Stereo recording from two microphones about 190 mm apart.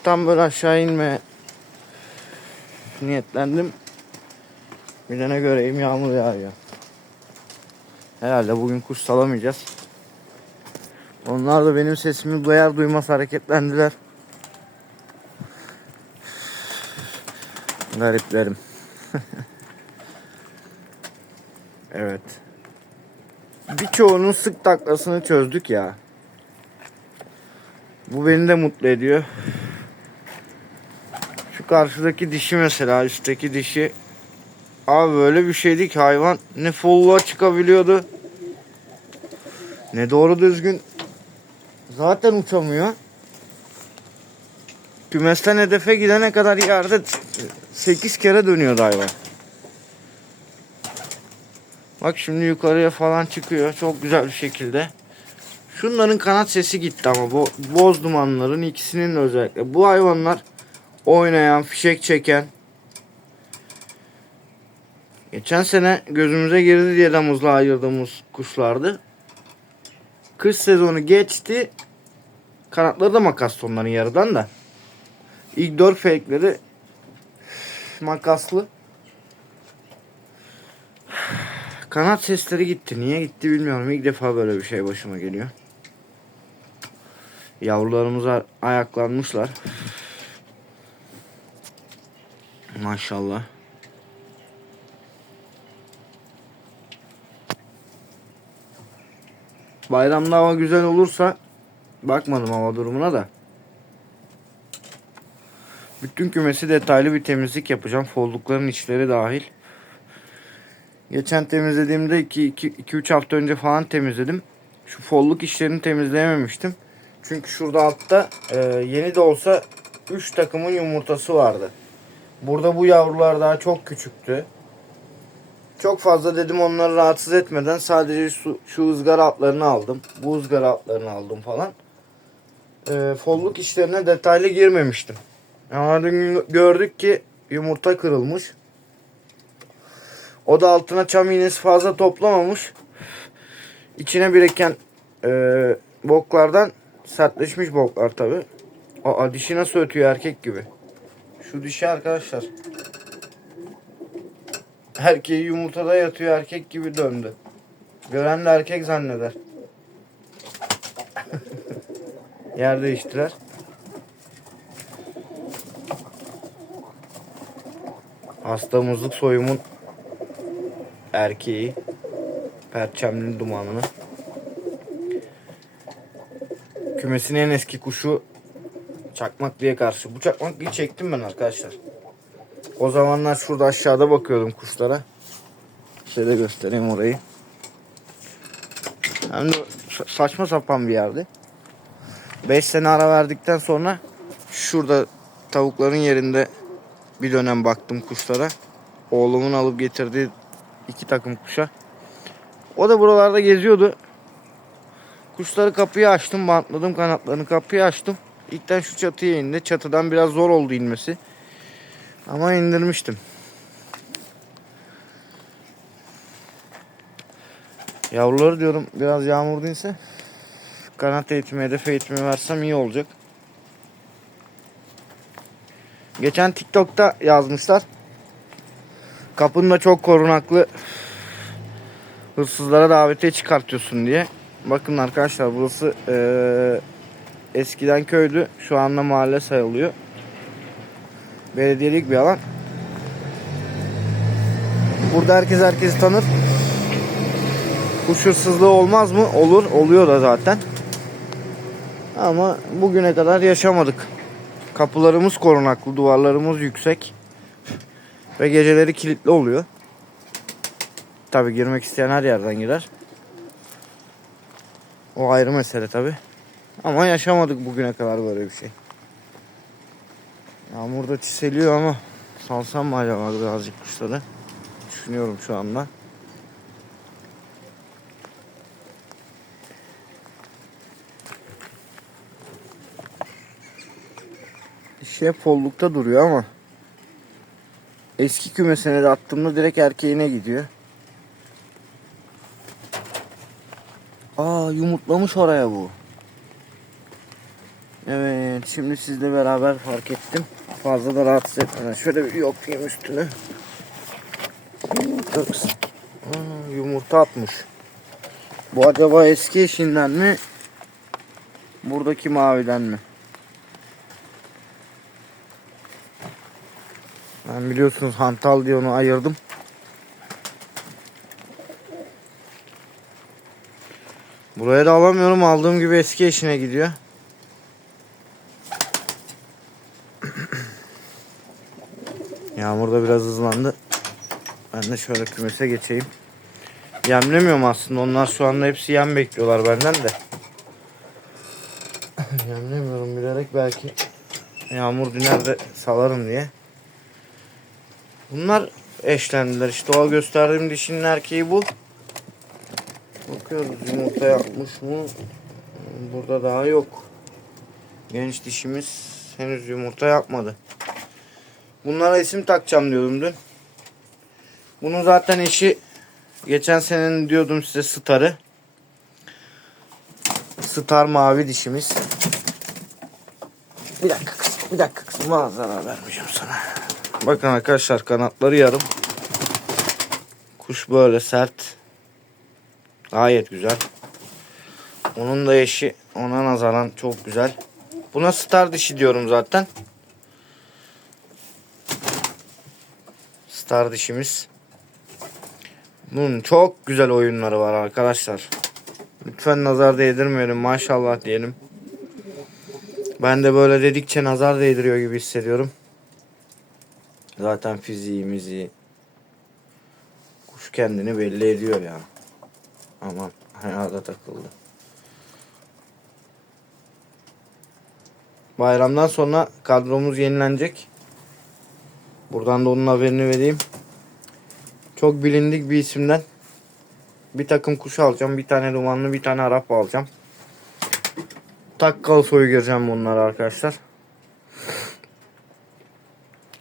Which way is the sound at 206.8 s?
10° right (ahead or behind).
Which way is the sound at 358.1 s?
5° left (ahead or behind).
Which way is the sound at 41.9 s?
20° right (ahead or behind).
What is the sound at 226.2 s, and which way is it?
Speech, 10° right (ahead or behind).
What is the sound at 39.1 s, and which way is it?
Bird, 10° right (ahead or behind).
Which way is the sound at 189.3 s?
5° right (ahead or behind).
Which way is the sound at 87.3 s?
5° right (ahead or behind).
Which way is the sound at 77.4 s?
15° right (ahead or behind).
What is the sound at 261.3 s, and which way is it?
Speech, 10° left (ahead or behind).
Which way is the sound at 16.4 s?
20° right (ahead or behind).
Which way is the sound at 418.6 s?
Centre (ahead or behind).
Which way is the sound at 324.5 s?
Centre (ahead or behind).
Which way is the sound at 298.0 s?
20° right (ahead or behind).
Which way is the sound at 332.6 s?
10° left (ahead or behind).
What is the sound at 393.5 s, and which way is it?
Speech, centre (ahead or behind).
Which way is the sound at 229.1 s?
15° right (ahead or behind).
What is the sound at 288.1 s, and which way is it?
Speech, 25° right (ahead or behind).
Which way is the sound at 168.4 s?
5° right (ahead or behind).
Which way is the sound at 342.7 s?
25° right (ahead or behind).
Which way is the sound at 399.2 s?
15° right (ahead or behind).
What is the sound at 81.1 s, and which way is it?
Speech, 10° right (ahead or behind).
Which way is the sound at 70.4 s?
10° right (ahead or behind).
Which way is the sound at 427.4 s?
Centre (ahead or behind).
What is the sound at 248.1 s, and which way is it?
Speech, 10° left (ahead or behind).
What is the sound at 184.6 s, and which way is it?
Speech, 20° right (ahead or behind).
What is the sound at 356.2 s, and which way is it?
Speech, 25° left (ahead or behind).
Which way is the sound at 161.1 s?
5° right (ahead or behind).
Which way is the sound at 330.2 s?
15° left (ahead or behind).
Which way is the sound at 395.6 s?
5° right (ahead or behind).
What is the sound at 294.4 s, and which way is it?
Speech, 20° right (ahead or behind).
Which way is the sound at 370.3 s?
10° right (ahead or behind).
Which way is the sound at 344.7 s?
10° right (ahead or behind).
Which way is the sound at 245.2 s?
15° left (ahead or behind).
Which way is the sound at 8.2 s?
Centre (ahead or behind).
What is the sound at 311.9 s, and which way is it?
Speech, 10° right (ahead or behind).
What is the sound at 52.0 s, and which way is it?
Speech, 5° right (ahead or behind).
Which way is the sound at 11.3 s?
15° right (ahead or behind).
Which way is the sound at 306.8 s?
Centre (ahead or behind).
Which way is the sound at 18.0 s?
20° right (ahead or behind).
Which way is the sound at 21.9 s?
10° right (ahead or behind).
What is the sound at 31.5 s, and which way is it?
Speech, 10° right (ahead or behind).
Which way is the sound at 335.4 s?
15° right (ahead or behind).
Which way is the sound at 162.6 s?
10° right (ahead or behind).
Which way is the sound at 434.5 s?
15° right (ahead or behind).